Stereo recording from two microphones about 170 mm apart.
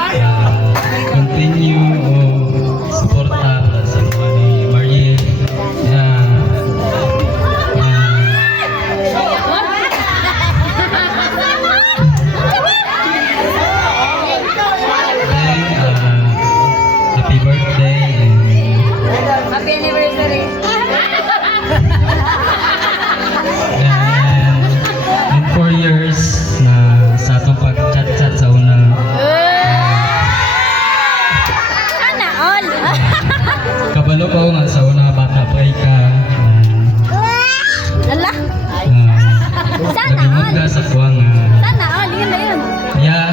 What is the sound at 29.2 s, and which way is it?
Music, centre (ahead or behind).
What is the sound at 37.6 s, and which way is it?
Music, centre (ahead or behind).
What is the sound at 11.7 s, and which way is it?
Music, 35° left (ahead or behind).